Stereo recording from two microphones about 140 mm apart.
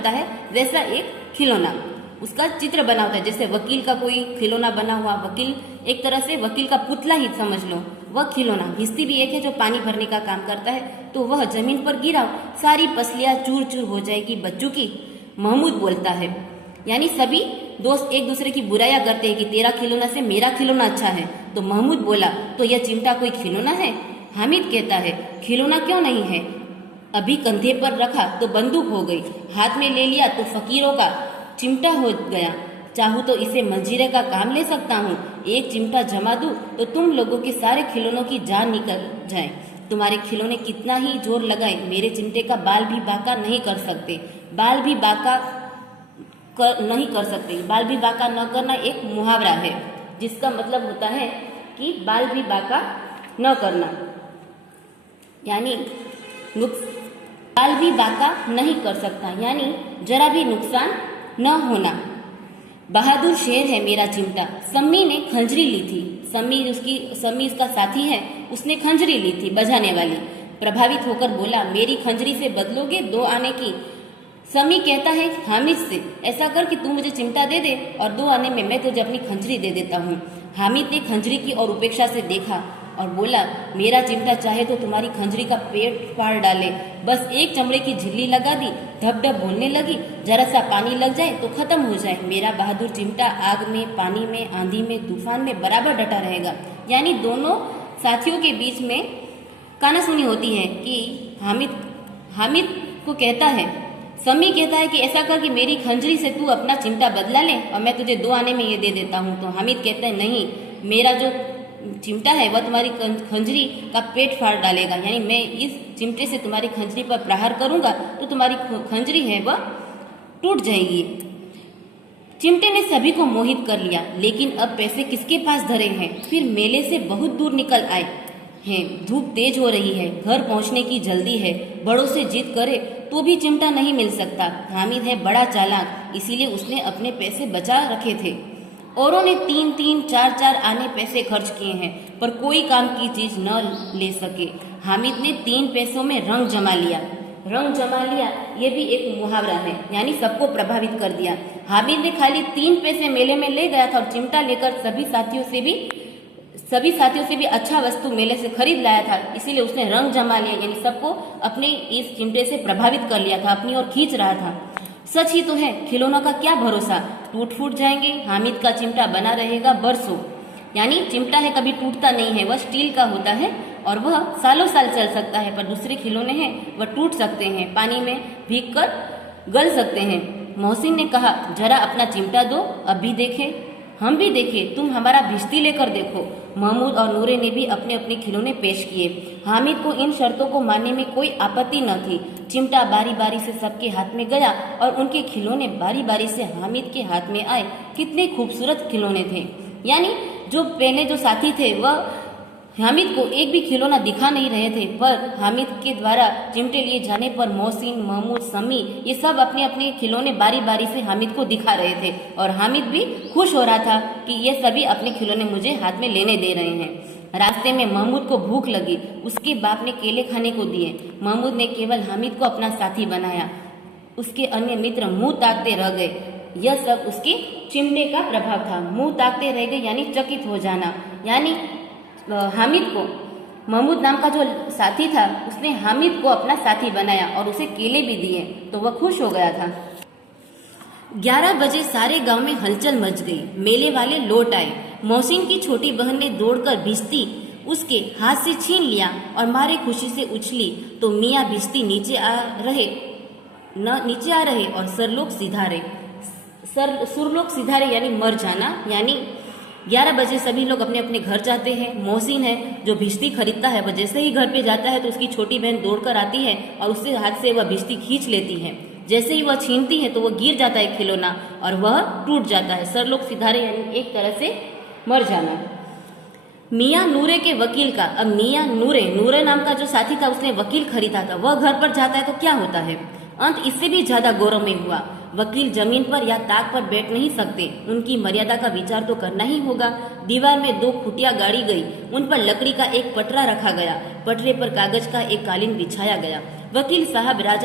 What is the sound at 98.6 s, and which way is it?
A woman's voice, 70° left (ahead or behind).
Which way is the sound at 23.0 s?
75° left (ahead or behind).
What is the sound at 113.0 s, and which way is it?
A woman's voice, 70° left (ahead or behind).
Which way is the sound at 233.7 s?
70° left (ahead or behind).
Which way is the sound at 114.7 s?
65° left (ahead or behind).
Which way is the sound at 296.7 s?
50° left (ahead or behind).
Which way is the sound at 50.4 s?
70° left (ahead or behind).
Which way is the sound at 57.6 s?
60° left (ahead or behind).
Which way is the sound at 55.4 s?
60° left (ahead or behind).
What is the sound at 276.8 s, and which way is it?
A woman's voice, 60° left (ahead or behind).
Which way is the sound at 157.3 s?
70° left (ahead or behind).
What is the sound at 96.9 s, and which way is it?
A woman's voice, 70° left (ahead or behind).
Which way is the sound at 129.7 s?
70° left (ahead or behind).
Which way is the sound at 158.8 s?
70° left (ahead or behind).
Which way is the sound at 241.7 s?
60° left (ahead or behind).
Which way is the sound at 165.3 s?
65° left (ahead or behind).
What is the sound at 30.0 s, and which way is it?
A woman's voice, 65° left (ahead or behind).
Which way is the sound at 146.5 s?
60° left (ahead or behind).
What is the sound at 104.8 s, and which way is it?
A woman's voice, 65° left (ahead or behind).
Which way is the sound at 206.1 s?
65° left (ahead or behind).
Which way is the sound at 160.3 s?
75° left (ahead or behind).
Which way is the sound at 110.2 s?
70° left (ahead or behind).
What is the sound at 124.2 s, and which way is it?
A woman's voice, 75° left (ahead or behind).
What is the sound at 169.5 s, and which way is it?
A woman's voice, 70° left (ahead or behind).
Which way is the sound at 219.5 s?
65° left (ahead or behind).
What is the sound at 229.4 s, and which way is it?
A woman's voice, centre (ahead or behind).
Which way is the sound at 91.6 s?
80° left.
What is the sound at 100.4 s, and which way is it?
A woman's voice, 65° left (ahead or behind).